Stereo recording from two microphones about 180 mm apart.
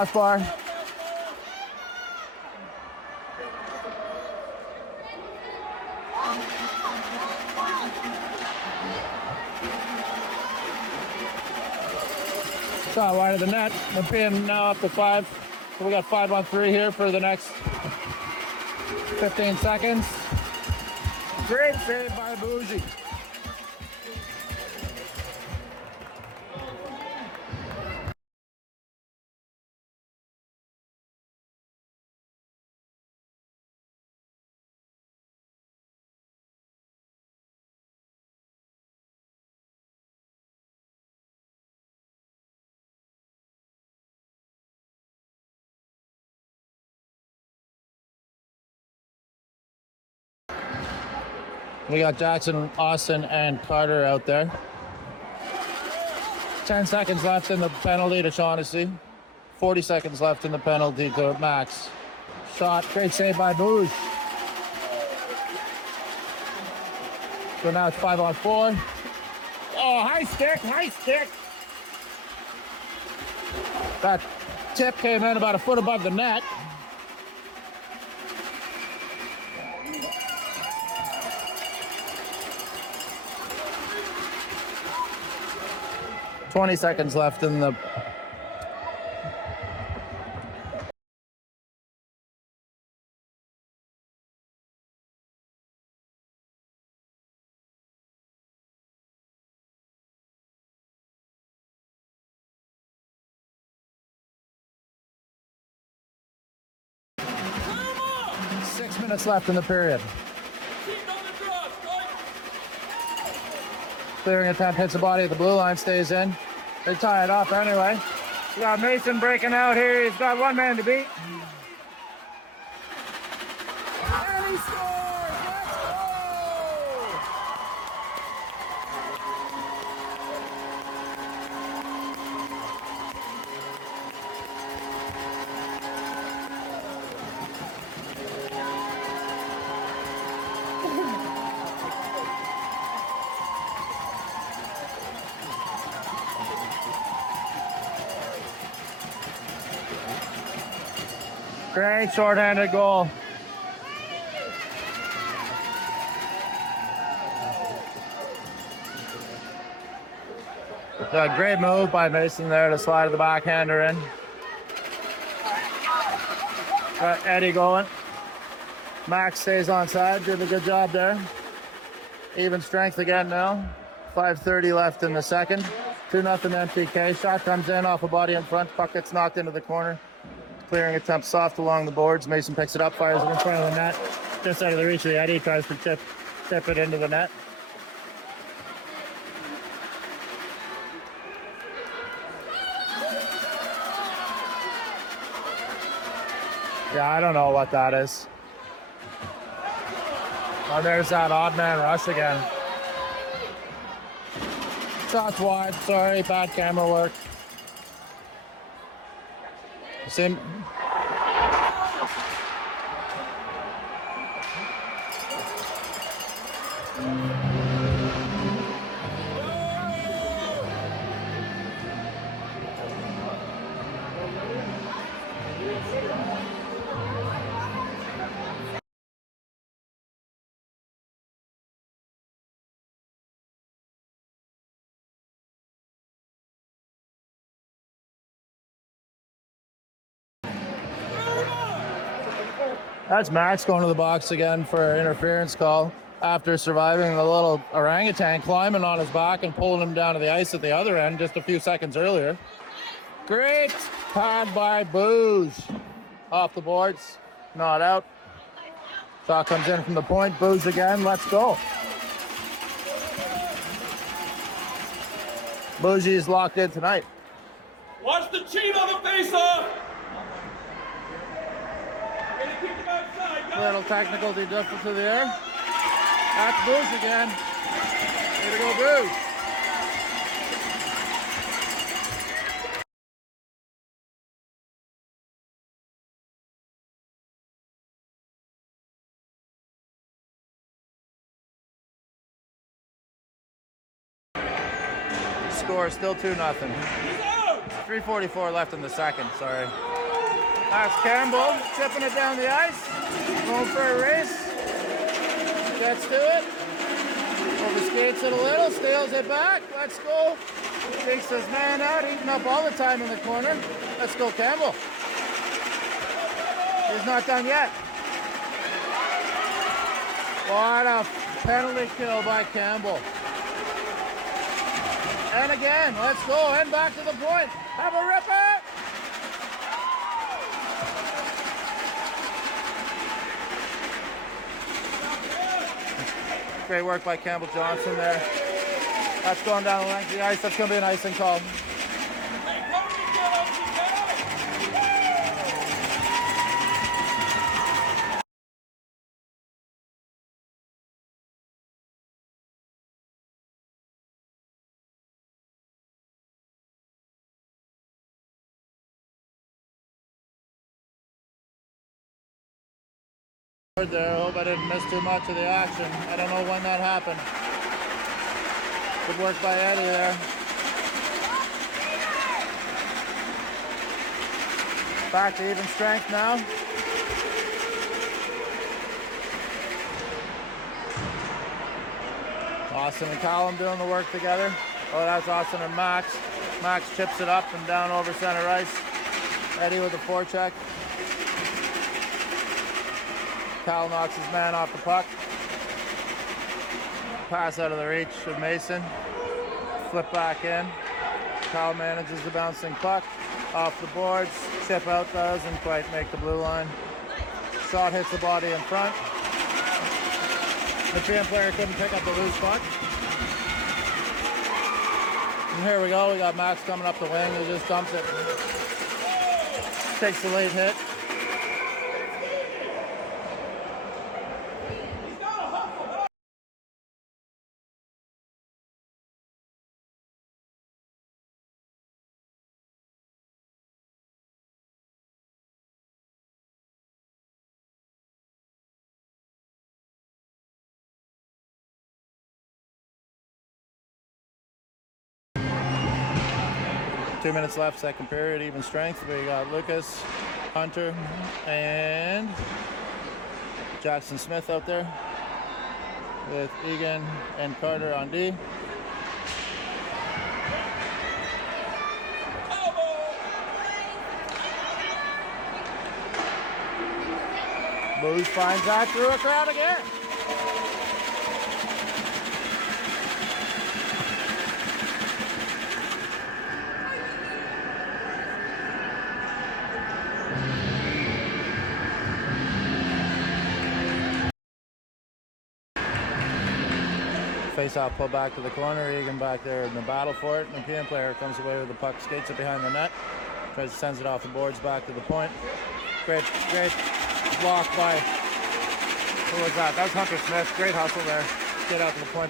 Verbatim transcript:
Bar. Shot wide of the net. The pin now up to five. So we got five on three here for the next fifteen seconds. Great save by Bougie. We got Jackson, Austin, and Carter out there. ten seconds left in the penalty to Shaughnessy. forty seconds left in the penalty to Max. Shot, great save by Bouge. So now it's five on four. Oh, high stick, high stick. That tip came in about a foot above the net. twenty seconds left in the six minutes left in the period. Clearing attempt hits the body of the blue line, stays in. They tie it up anyway. We got Mason breaking out here. He's got one man to beat. And he scores! Let's go! Great shorthanded goal. A great move by Mason there to slide the backhander in. Got Eddie going. Max stays onside, did a good job there. Even strength again now. five thirty left in the second. two nothing M T K. Shot comes in off a body in front. Puck gets knocked into the corner. Clearing attempt soft along the boards. Mason picks it up, fires it in front of the net. Just out of the reach of the Eddie, tries to tip, tip it into the net. Yeah, I don't know what that is. Oh, there's that odd man rush again. Shots wide, sorry, bad camera work. Same. That's Max going to the box again for an interference call after surviving the little orangutan climbing on his back and pulling him down to the ice at the other end just a few seconds earlier. Great pad by Booge. Off the boards, not out. Shot comes in from the point. Booge again, let's go. Bougie is locked in tonight. Watch the cheat on the face-off. Little technical deducted to the air. That's Booze again. Way to go, Booze. Score still two nothing. three forty-four left in the second, sorry. That's Campbell tipping it down the ice. Going for a race. Gets to it. Overskates it a little, steals it back. Let's go. Takes his man out, eating up all the time in the corner. Let's go, Campbell. He's not done yet. What a penalty kill by Campbell. And again, let's go, and back to the point. Have a ripper! Great work by Campbell Johnson there. That's going down the length of the ice. That's going to be an icing call. There. I hope I didn't miss too much of the action. I don't know when that happened. Good work by Eddie there. Back to even strength now. Austin and Callum doing the work together. Oh, that's Austin and Max. Max chips it up and down over center ice. Eddie with the forecheck. Cal knocks his man off the puck. Pass out of the reach of Mason. Flip back in. Cal manages the bouncing puck. Off the boards. Chip out doesn't quite make the blue line. Shot hits the body in front. The Nepean player couldn't pick up the loose puck. And here we go. We got Max coming up the wing. He just dumps it. Takes the late hit. Two minutes left, second period, even strength. We got Lucas, Hunter, and Jackson Smith out there with Egan and Carter on D. Booze finds that through a crowd again. Face-off pull back to the corner. Egan back there in the battle for it. Nepean player comes away with the puck, skates it behind the net, tries to send it off the boards back to the point. Great, great block by, who was that? That was Hunter Smith. Great hustle there. Get out to the point.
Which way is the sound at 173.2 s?
Centre (ahead or behind).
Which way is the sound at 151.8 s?
20° right (ahead or behind).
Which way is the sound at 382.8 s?
25° left (ahead or behind).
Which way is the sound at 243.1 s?
5° left (ahead or behind).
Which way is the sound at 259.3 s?
25° left (ahead or behind).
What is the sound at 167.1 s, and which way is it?
Speech, 5° right (ahead or behind).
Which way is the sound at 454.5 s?
35° left (ahead or behind).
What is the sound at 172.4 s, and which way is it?
Speech, 20° right (ahead or behind).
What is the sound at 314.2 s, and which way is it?
Speech, 25° right (ahead or behind).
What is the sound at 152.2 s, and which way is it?
A man's voice, centre (ahead or behind).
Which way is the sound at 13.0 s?
35° left (ahead or behind).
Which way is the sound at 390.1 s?
20° left (ahead or behind).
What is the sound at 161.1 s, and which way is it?
A man's voice, centre (ahead or behind).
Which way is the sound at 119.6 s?
Centre (ahead or behind).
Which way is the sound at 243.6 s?
30° left (ahead or behind).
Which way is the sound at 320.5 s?
20° right (ahead or behind).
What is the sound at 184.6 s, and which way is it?
Speech, 40° right (ahead or behind).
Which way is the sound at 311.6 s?
20° right (ahead or behind).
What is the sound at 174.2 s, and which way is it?
Speech, 20° right (ahead or behind).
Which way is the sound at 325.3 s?
20° right (ahead or behind).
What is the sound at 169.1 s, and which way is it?
Speech, 15° right (ahead or behind).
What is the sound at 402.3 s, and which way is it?
Speech, 20° left (ahead or behind).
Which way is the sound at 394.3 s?
15° left (ahead or behind).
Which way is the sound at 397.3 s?
Centre (ahead or behind).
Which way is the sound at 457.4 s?
30° left (ahead or behind).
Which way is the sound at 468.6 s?
25° left (ahead or behind).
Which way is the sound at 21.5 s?
15° left (ahead or behind).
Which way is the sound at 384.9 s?
15° left (ahead or behind).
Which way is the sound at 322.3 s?
30° right (ahead or behind).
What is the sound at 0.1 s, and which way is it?
Speech, 20° left (ahead or behind).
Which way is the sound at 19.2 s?
35° left (ahead or behind).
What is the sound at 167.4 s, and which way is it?
Speech, 10° right (ahead or behind).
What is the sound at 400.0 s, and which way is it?
Speech, 10° left (ahead or behind).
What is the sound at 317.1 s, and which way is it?
Speech, 20° right (ahead or behind).